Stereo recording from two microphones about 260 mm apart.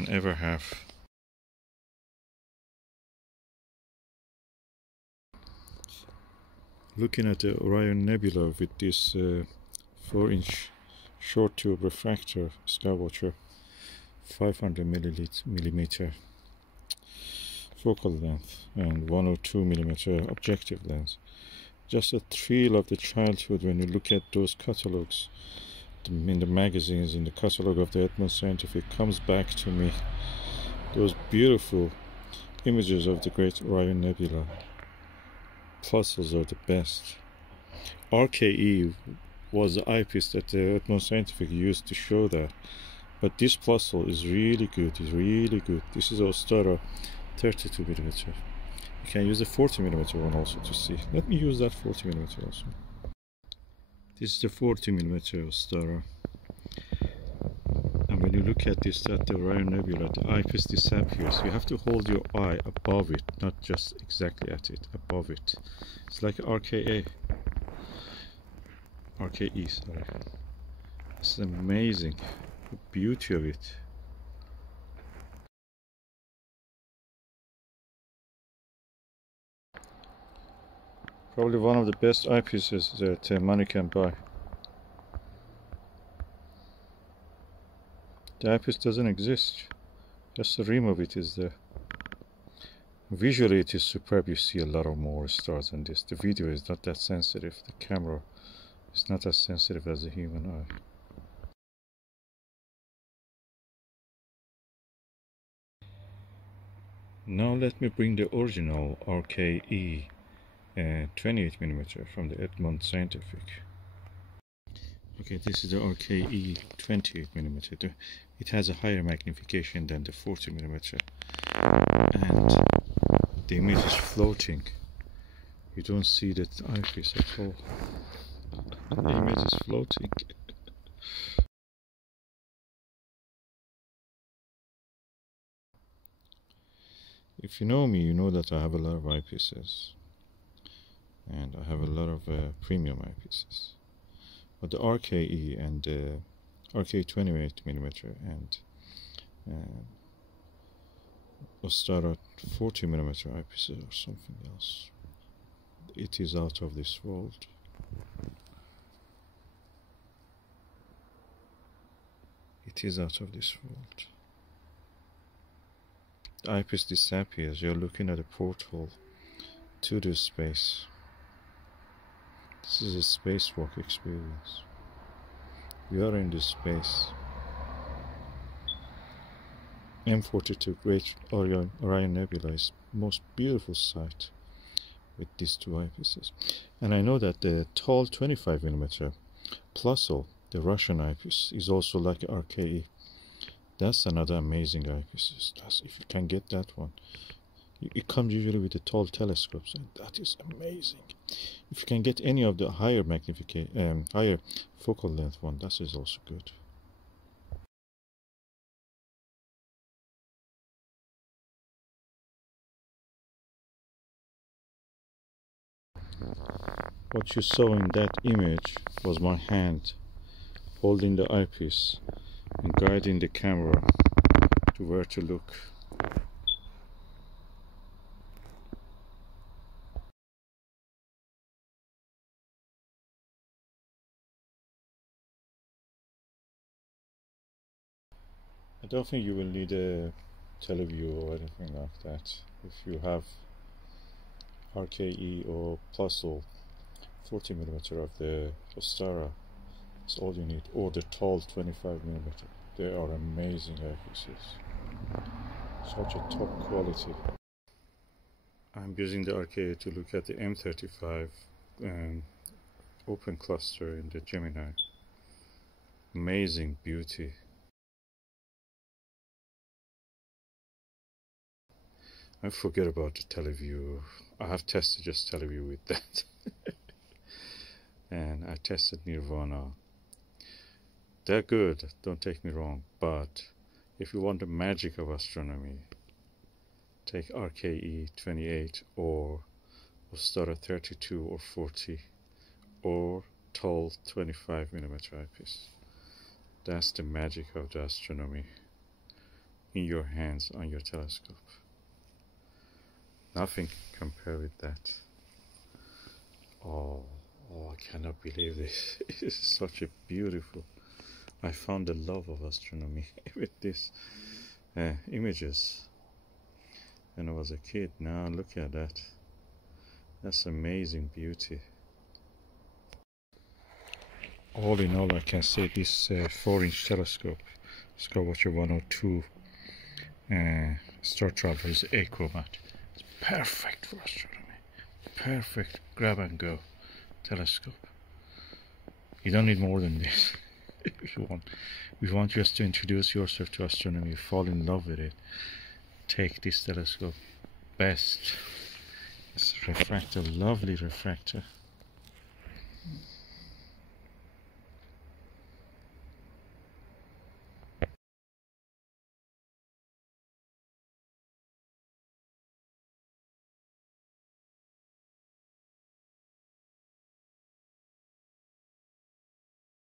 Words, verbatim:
ever have. Looking at the Orion Nebula with this uh, four inch short tube refractor Skywatcher, five hundred millimeter focal length and one oh two millimeter objective lens. Just a thrill of the childhood when you look at those catalogs in the magazines, in the catalog of the Edmund Scientific, comes back to me. Those beautiful images of the great Orion Nebula. Puzzles are the best. R K E was the eyepiece that the Edmund Scientific used to show that. But this puzzle is really good, it's really good. This is Ostara thirty-two millimeter. You can use a forty millimeter one also to see. Let me use that forty millimeter also. This is the forty millimeter Ostara. And when you look at this, at the Orion Nebula, the eyepiece disappears. You have to hold your eye above it, not just exactly at it, above it. It's like R K A. R K E, sorry. It's amazing. The beauty of it. Probably one of the best eyepieces that uh, money can buy. The eyepiece doesn't exist, just the rim of it is there. Visually it is superb, you see a lot of more stars than this. The video is not that sensitive, the camera is not as sensitive as the human eye. Now let me bring the original R K E uh, twenty-eight millimeter from the Edmund Scientific. Okay, this is the R K E twenty-eight millimeter. It has a higher magnification than the forty millimeter, and the image is floating. You don't see that eyepiece at all. The image is floating. If you know me, you know that I have a lot of eyepieces, and I have a lot of uh, premium eyepieces. But the R K E and the uh, R K twenty-eight millimeter and uh, Ostara forty millimeter eyepieces or something else. It is out of this world. It is out of this world. The eyepiece disappears. You're looking at a portal to the space. This is a spacewalk experience. We are in this space. M forty-two Great Orion, Orion Nebula is most beautiful sight with these two eyepieces. And I know that the tall twenty-five millimeter Plusl, the Russian eyepiece, is also like R K E. That's another amazing eyepiece. That's, if you can get that one, It comes usually with the tall telescopes, and that is amazing. If you can get any of the higher magnification, um, higher focal length one, that is also good. What you saw in that image was my hand holding the eyepiece and guiding the camera to where to look. I don't think you will need a teleview or anything like that if you have R K E or plus or forty millimeter of the Ostara. That's all you need, or the tall twenty-five millimeter. They are amazing eyepieces, such a top quality. I'm using the R K E to look at the M thirty-five um, open cluster in the Gemini. Amazing beauty. I forget about the teleview. I have tested just teleview with that. And I tested Nirvana. They're good, don't take me wrong, but if you want the magic of astronomy, take R K E twenty-eight or Ostara thirty-two or forty or tall twenty-five millimeter eyepiece. That's the magic of the astronomy in your hands on your telescope. Nothing can compare with that. Oh, oh, I cannot believe this. It's such a beautiful. I found the love of astronomy with these uh, images when I was a kid. Now look at that. That's amazing beauty. All in all, I can say this uh, four inch telescope, Skywatcher one oh two uh, Star Traveler, is Achromat. It's perfect for astronomy. Perfect grab and go telescope. You don't need more than this. If you want, if you want just to introduce yourself to astronomy, fall in love with it, take this telescope. Best. It's a refractor, lovely refractor.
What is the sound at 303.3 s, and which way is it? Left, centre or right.
Speech, centre.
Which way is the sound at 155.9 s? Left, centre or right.
Left.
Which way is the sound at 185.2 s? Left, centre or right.
Centre.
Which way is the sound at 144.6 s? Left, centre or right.
Left.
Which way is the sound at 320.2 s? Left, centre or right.
Centre.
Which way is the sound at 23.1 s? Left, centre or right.
Left.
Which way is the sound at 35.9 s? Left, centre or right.
Left.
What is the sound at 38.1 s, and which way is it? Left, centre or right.
Speech, left.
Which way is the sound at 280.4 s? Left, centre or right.
Centre.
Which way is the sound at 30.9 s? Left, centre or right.
Left.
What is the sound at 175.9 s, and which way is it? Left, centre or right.
Speech, centre.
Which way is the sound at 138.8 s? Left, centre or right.
Left.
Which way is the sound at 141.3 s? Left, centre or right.
Left.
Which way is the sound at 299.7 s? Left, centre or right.
Centre.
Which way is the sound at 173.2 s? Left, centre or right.
Centre.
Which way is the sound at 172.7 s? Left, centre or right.
Centre.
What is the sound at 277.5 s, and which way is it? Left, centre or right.
Speech, centre.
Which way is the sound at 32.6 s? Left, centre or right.
Left.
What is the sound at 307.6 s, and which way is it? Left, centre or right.
Speech, centre.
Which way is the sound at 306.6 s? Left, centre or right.
Centre.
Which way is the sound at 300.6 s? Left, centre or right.
Centre.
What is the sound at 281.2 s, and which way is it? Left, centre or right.
Speech, centre.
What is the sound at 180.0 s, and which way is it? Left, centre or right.
Speech, centre.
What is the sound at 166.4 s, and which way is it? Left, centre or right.
Speech, centre.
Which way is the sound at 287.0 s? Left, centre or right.
Centre.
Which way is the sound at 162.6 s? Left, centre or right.
Centre.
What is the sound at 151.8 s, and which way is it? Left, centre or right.
Speech, left.